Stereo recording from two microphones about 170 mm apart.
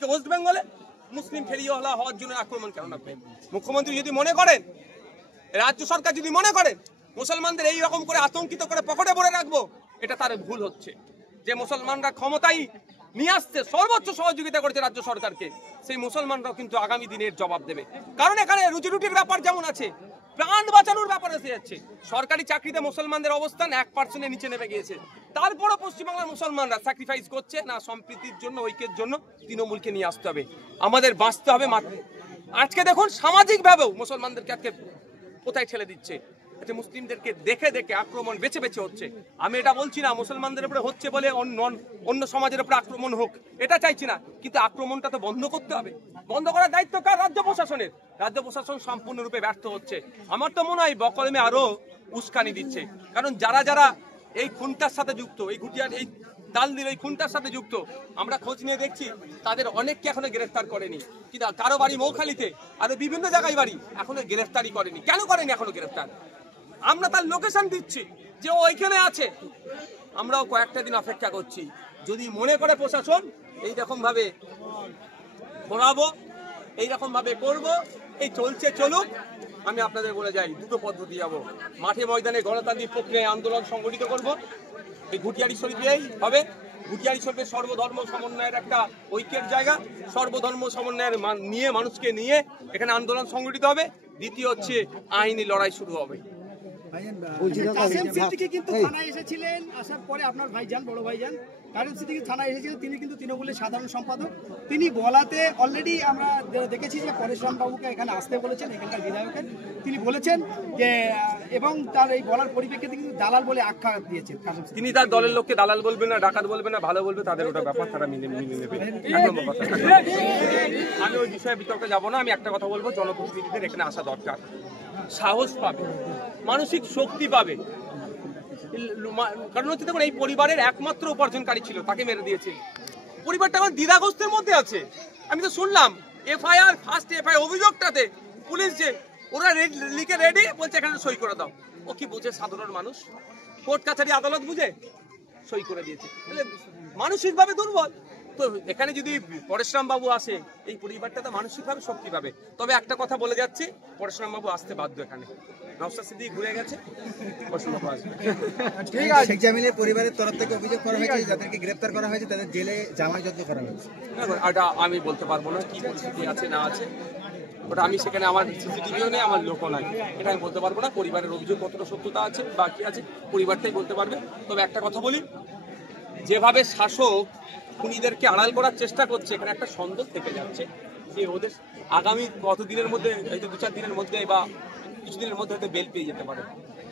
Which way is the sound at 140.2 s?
5° right (ahead or behind).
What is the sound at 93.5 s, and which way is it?
A man's voice, 5° right (ahead or behind).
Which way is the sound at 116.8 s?
10° right (ahead or behind).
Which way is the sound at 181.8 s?
35° right (ahead or behind).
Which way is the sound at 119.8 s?
60° left (ahead or behind).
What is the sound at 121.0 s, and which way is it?
A man's voice, 5° right (ahead or behind).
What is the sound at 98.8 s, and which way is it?
Speech, 45° right (ahead or behind).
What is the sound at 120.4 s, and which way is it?
Speech, 50° left (ahead or behind).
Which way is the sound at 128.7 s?
10° right (ahead or behind).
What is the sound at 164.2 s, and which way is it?
A man's voice, 35° right (ahead or behind).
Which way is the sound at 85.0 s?
30° right (ahead or behind).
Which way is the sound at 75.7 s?
35° right (ahead or behind).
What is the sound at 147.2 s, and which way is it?
A man's voice, 20° right (ahead or behind).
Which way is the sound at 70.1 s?
25° right (ahead or behind).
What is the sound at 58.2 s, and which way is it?
A man's voice, 30° right (ahead or behind).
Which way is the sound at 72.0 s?
45° right (ahead or behind).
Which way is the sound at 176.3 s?
40° right (ahead or behind).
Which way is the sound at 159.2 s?
60° right (ahead or behind).